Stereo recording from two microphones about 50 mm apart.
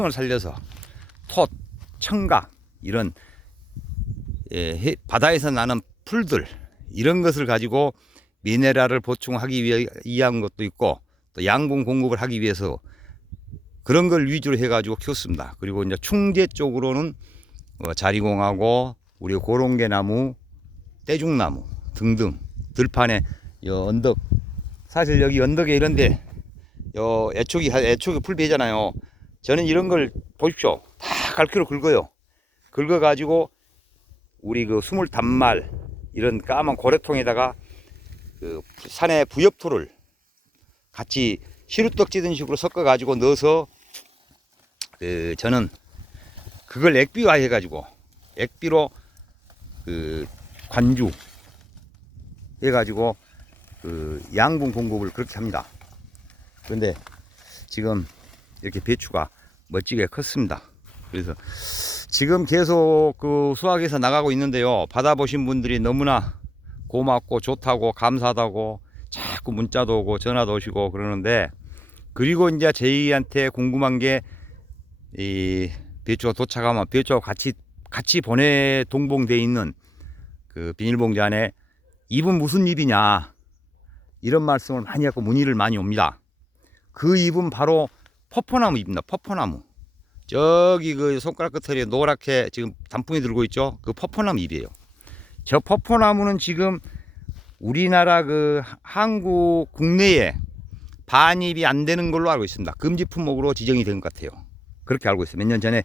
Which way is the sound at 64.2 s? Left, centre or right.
Centre.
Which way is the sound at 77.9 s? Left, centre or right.
Left.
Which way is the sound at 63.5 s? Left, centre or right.
Left.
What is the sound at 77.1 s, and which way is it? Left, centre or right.
Speech, left.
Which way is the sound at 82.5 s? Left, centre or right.
Left.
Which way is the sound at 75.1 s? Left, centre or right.
Centre.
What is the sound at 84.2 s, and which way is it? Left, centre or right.
Speech, left.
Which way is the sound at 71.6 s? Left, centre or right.
Left.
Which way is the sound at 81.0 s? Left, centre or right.
Left.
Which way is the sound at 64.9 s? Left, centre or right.
Centre.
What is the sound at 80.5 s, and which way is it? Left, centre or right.
Speech, centre.